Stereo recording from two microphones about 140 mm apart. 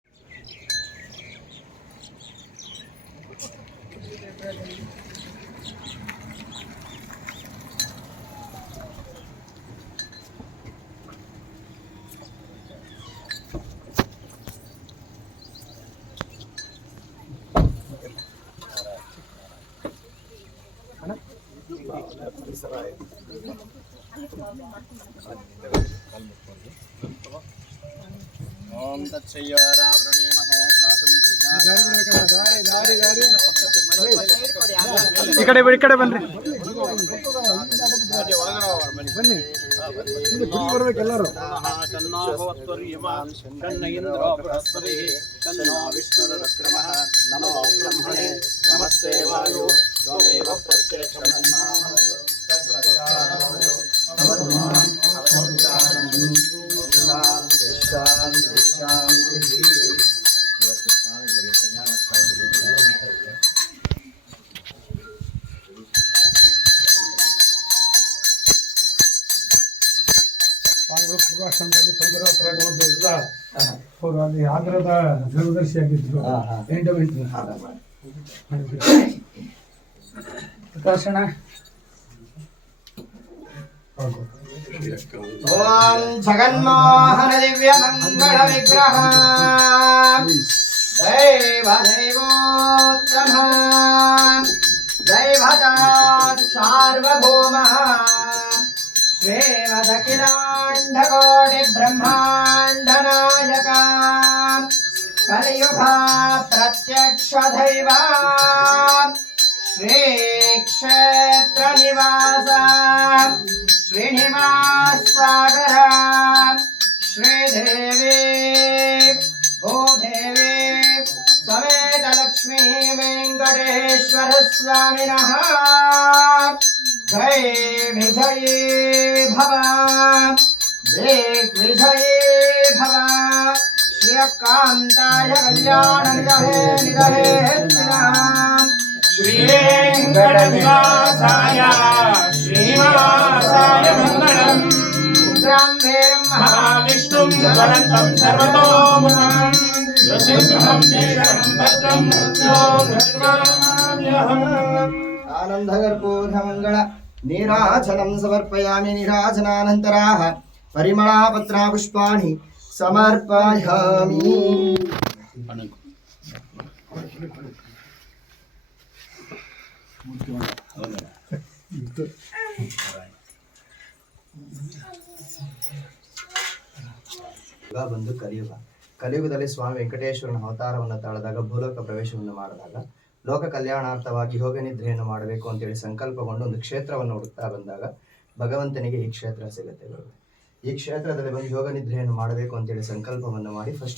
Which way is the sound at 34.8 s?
20° right (ahead or behind).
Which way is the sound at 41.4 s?
Centre (ahead or behind).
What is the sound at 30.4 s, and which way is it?
Jingle bell, 15° left (ahead or behind).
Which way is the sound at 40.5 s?
Centre (ahead or behind).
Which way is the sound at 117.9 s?
Centre (ahead or behind).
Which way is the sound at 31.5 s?
15° right (ahead or behind).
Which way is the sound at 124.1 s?
Centre (ahead or behind).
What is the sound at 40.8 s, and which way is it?
Speech, 20° right (ahead or behind).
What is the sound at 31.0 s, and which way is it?
Bell, 20° left (ahead or behind).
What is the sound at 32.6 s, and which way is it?
Speech, 80° right.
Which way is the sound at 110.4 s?
5° left (ahead or behind).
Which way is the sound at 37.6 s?
30° right (ahead or behind).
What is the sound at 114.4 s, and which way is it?
Music, centre (ahead or behind).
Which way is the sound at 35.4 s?
Centre (ahead or behind).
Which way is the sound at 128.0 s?
Centre (ahead or behind).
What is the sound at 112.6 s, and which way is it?
Music, 10° left (ahead or behind).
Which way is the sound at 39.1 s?
25° right (ahead or behind).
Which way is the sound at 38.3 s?
5° right (ahead or behind).